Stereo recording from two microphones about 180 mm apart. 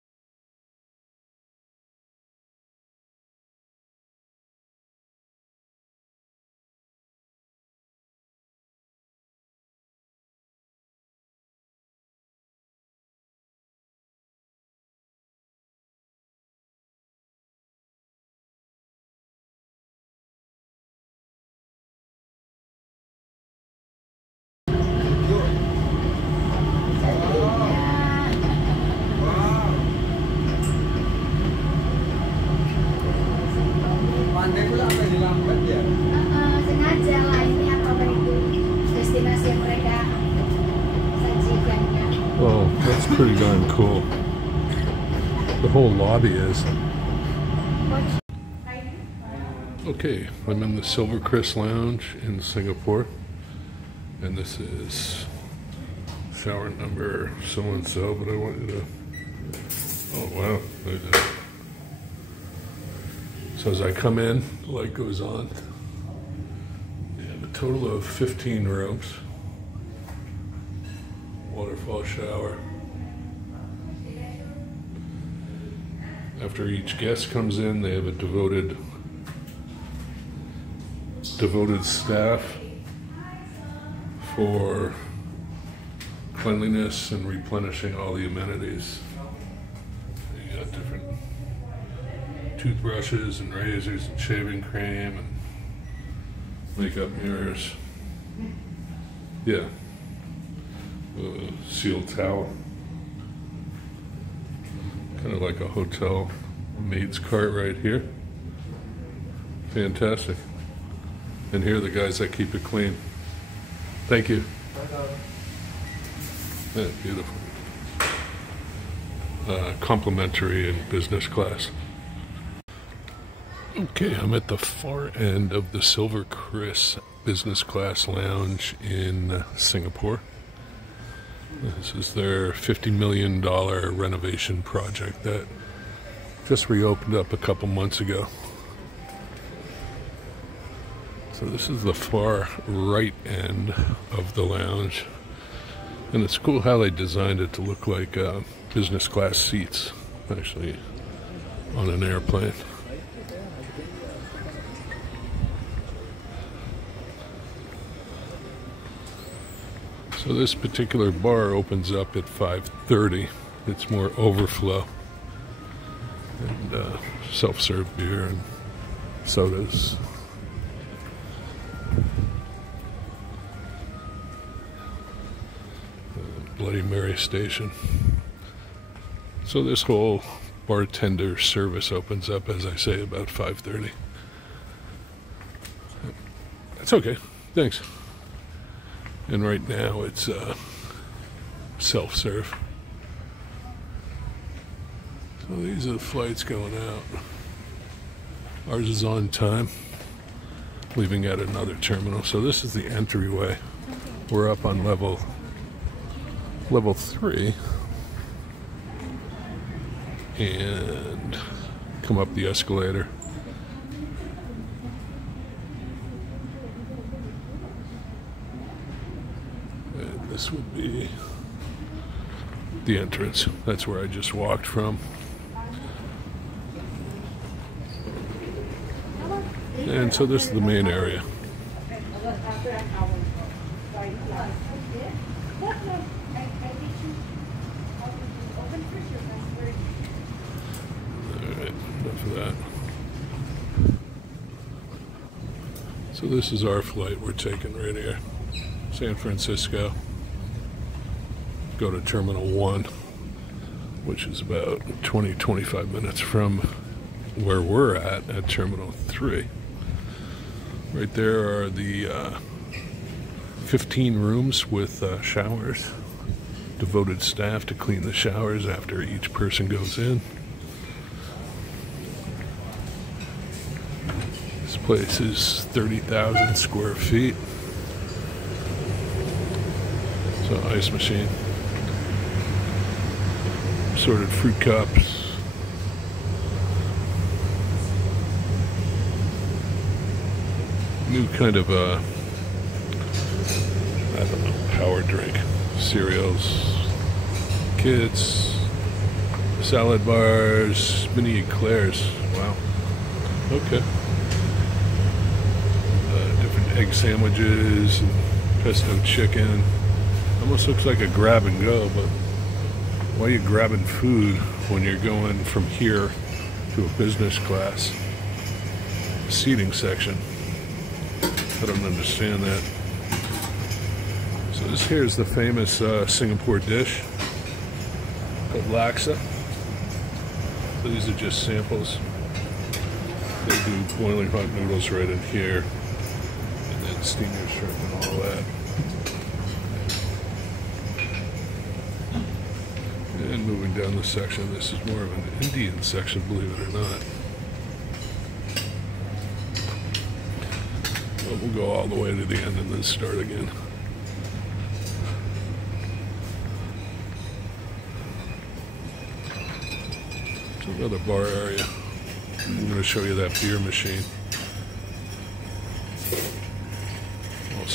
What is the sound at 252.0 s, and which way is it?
Speech, 20° right (ahead or behind).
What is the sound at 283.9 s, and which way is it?
Speech, 5° left (ahead or behind).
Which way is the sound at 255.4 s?
Centre (ahead or behind).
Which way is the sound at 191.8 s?
5° right (ahead or behind).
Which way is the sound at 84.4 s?
Centre (ahead or behind).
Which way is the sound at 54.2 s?
Centre (ahead or behind).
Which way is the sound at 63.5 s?
10° right (ahead or behind).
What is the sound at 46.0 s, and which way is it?
Speech, 20° right (ahead or behind).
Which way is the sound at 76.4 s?
Centre (ahead or behind).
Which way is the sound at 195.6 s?
Centre (ahead or behind).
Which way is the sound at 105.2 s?
5° right (ahead or behind).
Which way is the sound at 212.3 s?
Centre (ahead or behind).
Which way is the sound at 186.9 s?
5° left (ahead or behind).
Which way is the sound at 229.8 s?
10° right (ahead or behind).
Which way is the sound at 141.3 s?
10° right (ahead or behind).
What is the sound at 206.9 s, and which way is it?
Speech, 25° right (ahead or behind).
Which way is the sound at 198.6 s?
5° right (ahead or behind).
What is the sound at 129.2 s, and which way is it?
Speech, 15° right (ahead or behind).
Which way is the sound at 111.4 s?
5° right (ahead or behind).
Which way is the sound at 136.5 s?
20° right (ahead or behind).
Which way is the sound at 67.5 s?
5° right (ahead or behind).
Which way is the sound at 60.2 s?
10° right (ahead or behind).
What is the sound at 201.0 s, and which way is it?
Speech, 5° right (ahead or behind).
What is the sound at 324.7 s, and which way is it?
Speech, 15° left (ahead or behind).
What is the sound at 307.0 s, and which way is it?
Speech, 10° left (ahead or behind).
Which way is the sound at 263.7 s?
Centre (ahead or behind).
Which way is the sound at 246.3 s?
5° right (ahead or behind).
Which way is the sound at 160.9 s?
5° right (ahead or behind).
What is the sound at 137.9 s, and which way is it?
Speech, 10° right (ahead or behind).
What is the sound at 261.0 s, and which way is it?
Speech, centre (ahead or behind).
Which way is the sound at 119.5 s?
Centre (ahead or behind).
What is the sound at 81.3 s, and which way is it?
Speech, 10° right (ahead or behind).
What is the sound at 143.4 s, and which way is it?
Speech, 10° right (ahead or behind).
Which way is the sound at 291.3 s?
10° left (ahead or behind).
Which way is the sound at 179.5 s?
Centre (ahead or behind).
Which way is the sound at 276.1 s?
10° right (ahead or behind).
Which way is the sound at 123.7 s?
Centre (ahead or behind).